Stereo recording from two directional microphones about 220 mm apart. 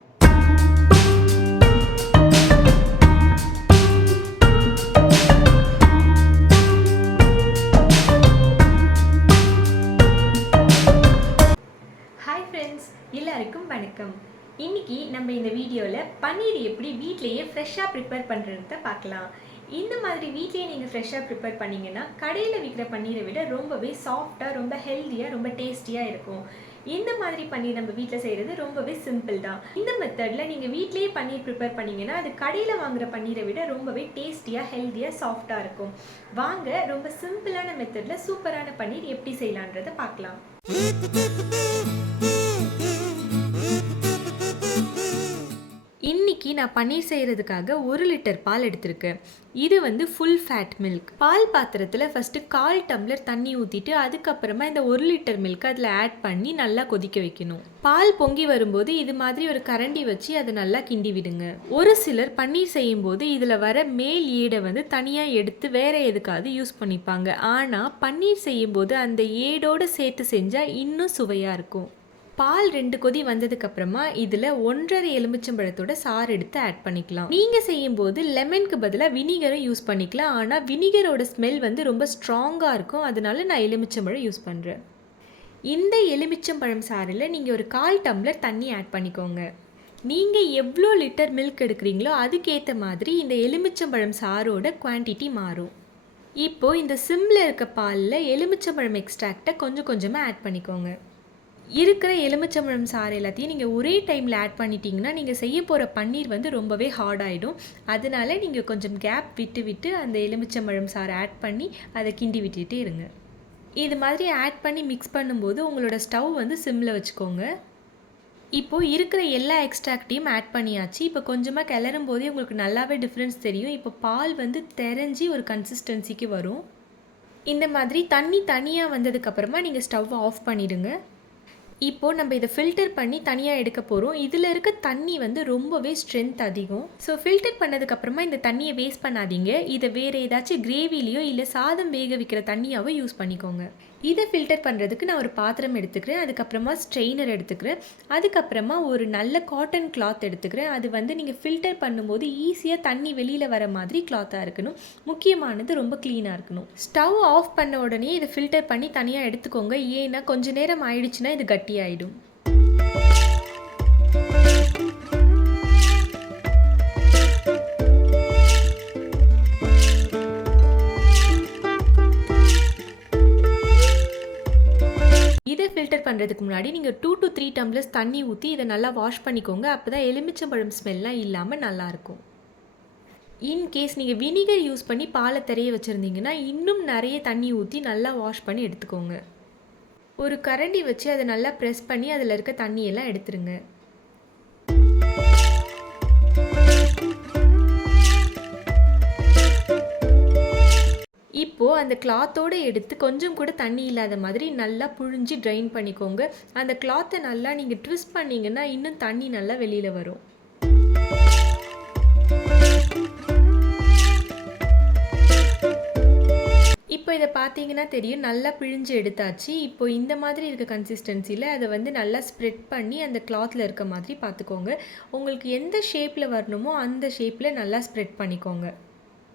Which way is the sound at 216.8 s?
45° left (ahead or behind).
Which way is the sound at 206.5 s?
45° left (ahead or behind).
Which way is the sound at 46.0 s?
45° left (ahead or behind).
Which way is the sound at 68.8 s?
50° left (ahead or behind).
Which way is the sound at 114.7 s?
40° left (ahead or behind).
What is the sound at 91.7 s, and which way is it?
A woman's voice, 45° left (ahead or behind).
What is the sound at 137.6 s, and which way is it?
A woman's voice, 45° left (ahead or behind).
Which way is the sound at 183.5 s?
45° left (ahead or behind).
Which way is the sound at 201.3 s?
45° left (ahead or behind).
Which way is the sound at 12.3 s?
5° left (ahead or behind).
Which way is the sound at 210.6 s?
Centre (ahead or behind).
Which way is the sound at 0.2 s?
Centre (ahead or behind).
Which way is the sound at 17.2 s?
5° left (ahead or behind).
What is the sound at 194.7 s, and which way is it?
Music, centre (ahead or behind).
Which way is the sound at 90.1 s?
45° left (ahead or behind).